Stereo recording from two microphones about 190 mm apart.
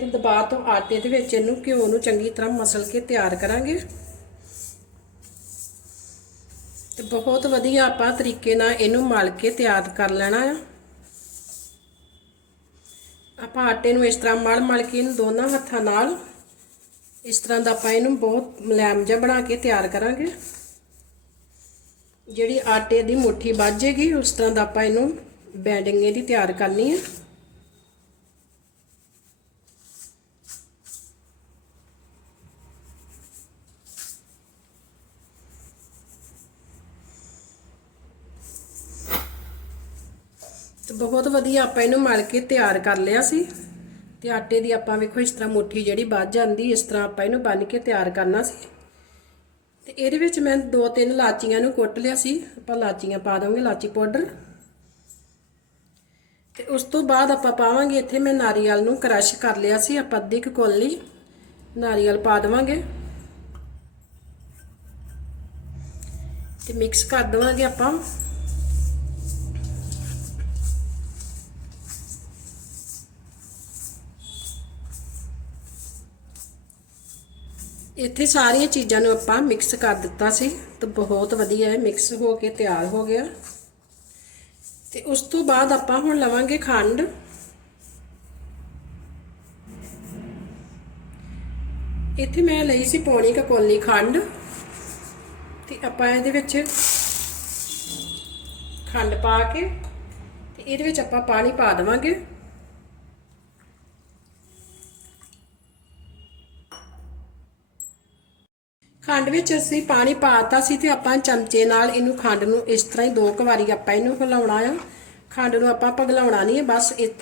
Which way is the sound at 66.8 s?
80° left.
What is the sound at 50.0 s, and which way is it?
A woman's voice, 65° left (ahead or behind).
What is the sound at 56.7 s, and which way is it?
A woman's voice, 70° left (ahead or behind).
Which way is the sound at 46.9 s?
70° left (ahead or behind).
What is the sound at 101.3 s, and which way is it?
A woman's voice, 90° left.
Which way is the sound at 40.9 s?
65° left (ahead or behind).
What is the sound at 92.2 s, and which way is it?
Speech, 80° left.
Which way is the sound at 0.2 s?
55° left (ahead or behind).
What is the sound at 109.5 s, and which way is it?
A woman's voice, 55° left (ahead or behind).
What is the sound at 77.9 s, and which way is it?
A woman's voice, 75° left (ahead or behind).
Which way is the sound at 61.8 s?
90° left.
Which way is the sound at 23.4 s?
60° left (ahead or behind).